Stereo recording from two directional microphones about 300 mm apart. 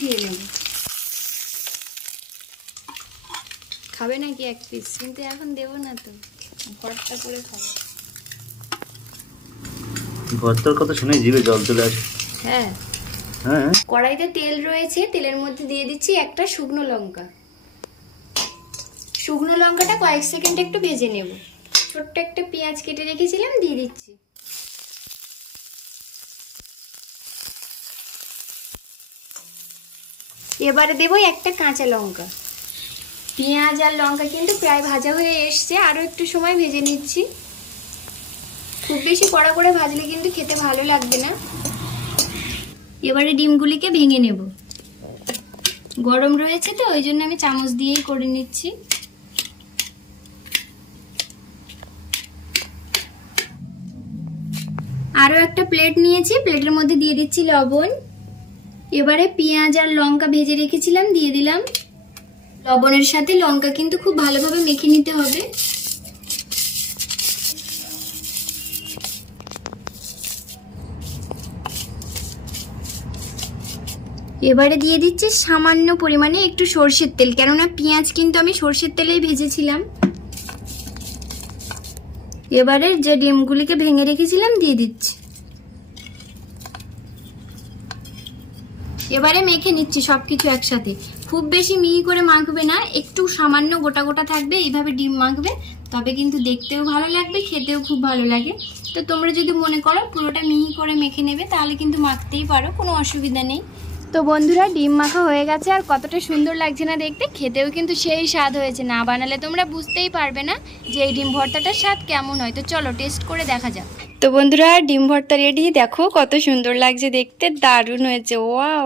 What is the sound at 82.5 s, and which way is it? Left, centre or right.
Speech, centre.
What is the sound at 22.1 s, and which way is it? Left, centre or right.
A woman's voice, left.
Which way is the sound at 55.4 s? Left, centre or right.
Centre.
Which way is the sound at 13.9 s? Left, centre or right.
Left.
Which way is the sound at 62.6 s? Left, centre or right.
Centre.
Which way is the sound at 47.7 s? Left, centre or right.
Centre.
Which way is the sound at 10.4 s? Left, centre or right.
Centre.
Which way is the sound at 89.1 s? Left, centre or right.
Centre.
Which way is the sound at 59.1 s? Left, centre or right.
Centre.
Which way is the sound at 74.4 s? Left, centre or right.
Centre.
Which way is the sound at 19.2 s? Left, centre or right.
Left.